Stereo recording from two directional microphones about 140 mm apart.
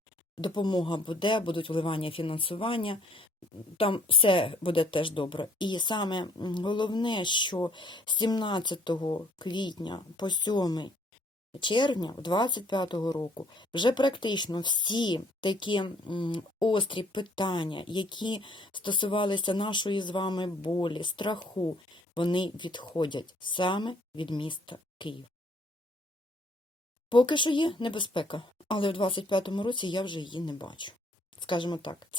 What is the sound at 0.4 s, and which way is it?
Speech, 30° left (ahead or behind).